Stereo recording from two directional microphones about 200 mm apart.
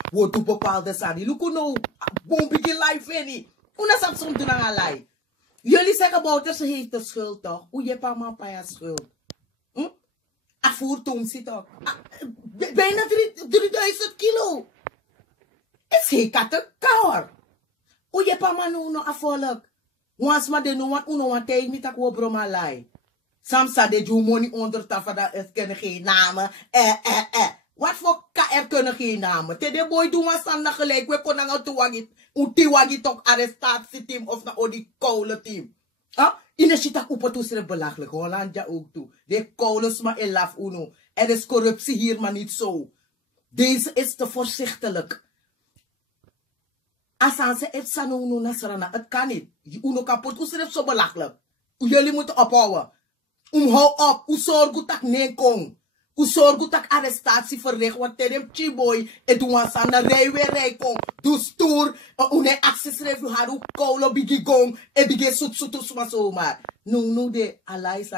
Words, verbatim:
Woto pou pal de sa di. Luko nou, bon begin life eni. Una sap som doen aan alai. Jullie zeggen Bouter, ze heeft de schuld toch? Hoe je pa maar pa schuld? Hm? Afoer toen zit toch? Bijna drieduizend kilo. Is geen kattenkauwer. Hoe je pa maar nou nog afvolk? Once maar de nou want uno want hij niet tak wo broma lai. Samsa de ju money onder tafel dat het kunnen geen namen. Eh eh eh. Wat voor K R kunnen geen namen? Te de boy doen maar zanda gelijk. We konden nou toe wagit. Uti wagit ook arrestatieteam of na odi koule team. Ah? Ine shita upo toe is belachelijk. Hollandja ook toe. De koules maar in laf uno. Er is corruptie hier maar niet zo. Deze is te voorzichtig. Asanse et sanono nasrana. Het kan niet. Uno kapot. Hoe is zo belachelijk? Jullie moeten ophouden. Um hou op. U zorg dat nee kom. U zorg dat arrestatie verricht. Want terem chiboy. En toen was aan de rijweg rij kom. Dus stoer. Une access review. Haru koolo bigi gong. En bigi sut sut sut zomaar. Nu nu de alai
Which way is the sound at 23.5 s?
25° left (ahead or behind).